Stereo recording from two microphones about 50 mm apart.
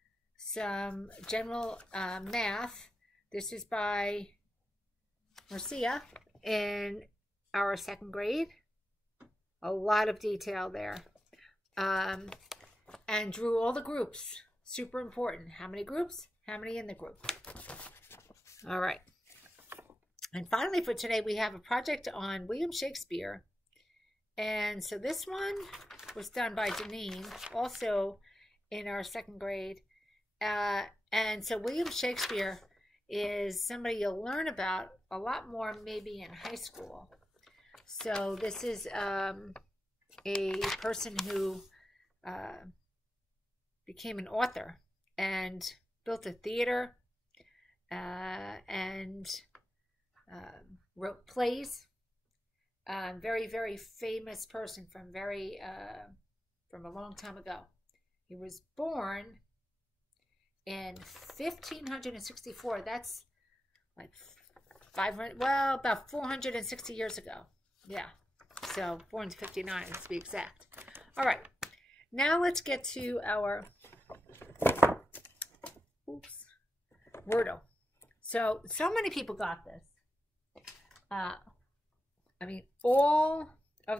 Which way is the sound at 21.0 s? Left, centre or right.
Centre.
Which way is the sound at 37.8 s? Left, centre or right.
Centre.